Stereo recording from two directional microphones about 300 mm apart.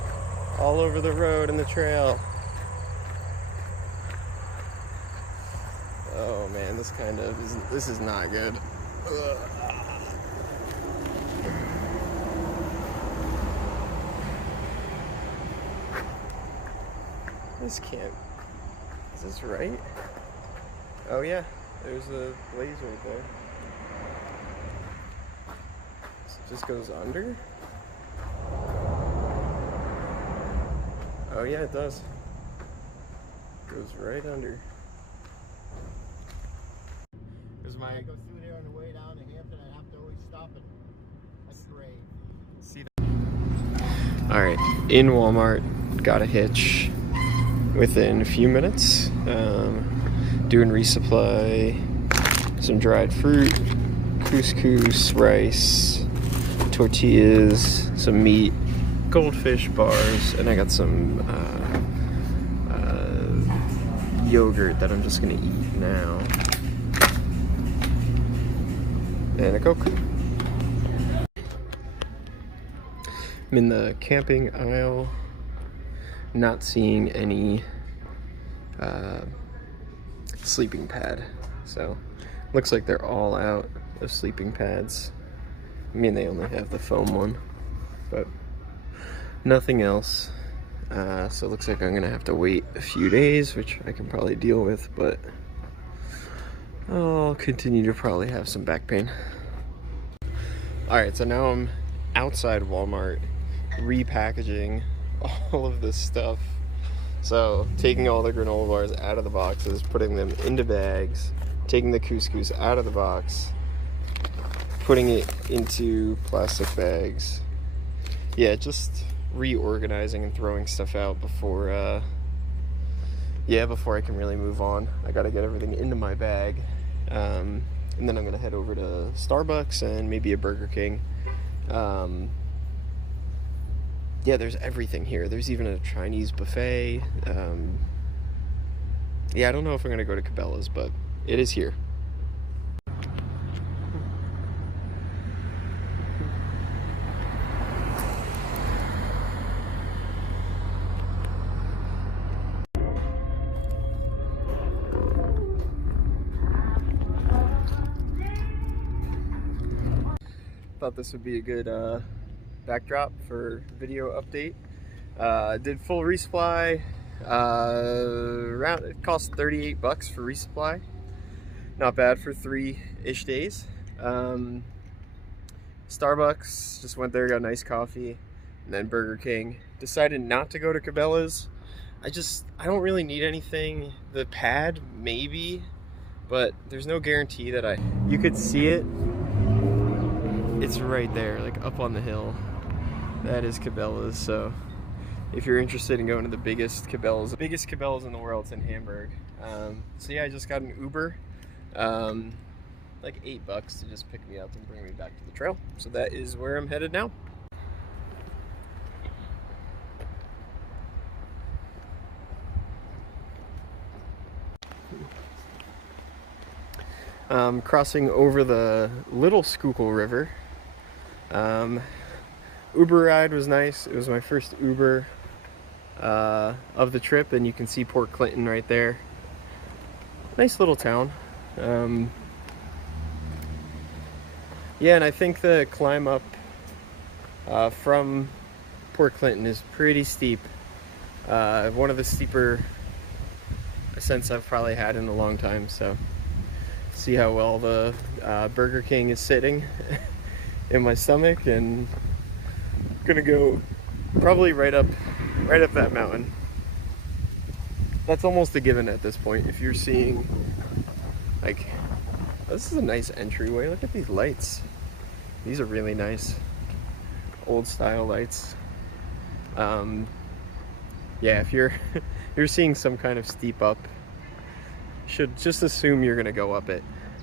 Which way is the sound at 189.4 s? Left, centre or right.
Centre.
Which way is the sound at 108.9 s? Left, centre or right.
Centre.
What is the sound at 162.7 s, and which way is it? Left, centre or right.
Speech, centre.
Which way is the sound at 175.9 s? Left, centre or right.
Centre.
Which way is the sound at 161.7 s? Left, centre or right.
Centre.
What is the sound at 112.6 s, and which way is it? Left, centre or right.
Speech, centre.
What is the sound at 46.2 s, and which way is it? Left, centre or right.
Speech, centre.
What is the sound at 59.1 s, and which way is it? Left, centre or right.
Speech, centre.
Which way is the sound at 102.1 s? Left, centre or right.
Centre.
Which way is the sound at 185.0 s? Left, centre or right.
Centre.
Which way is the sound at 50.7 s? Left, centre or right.
Centre.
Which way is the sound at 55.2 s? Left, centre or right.
Centre.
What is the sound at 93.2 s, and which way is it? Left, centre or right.
Speech, centre.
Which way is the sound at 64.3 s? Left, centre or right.
Centre.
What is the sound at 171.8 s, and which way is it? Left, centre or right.
Speech, centre.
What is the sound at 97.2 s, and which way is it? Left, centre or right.
Speech, right.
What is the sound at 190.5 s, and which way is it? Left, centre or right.
Speech, centre.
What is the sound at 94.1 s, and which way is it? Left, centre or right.
Speech, right.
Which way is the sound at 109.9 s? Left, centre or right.
Centre.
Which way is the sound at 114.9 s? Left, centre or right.
Centre.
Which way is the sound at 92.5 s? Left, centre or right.
Right.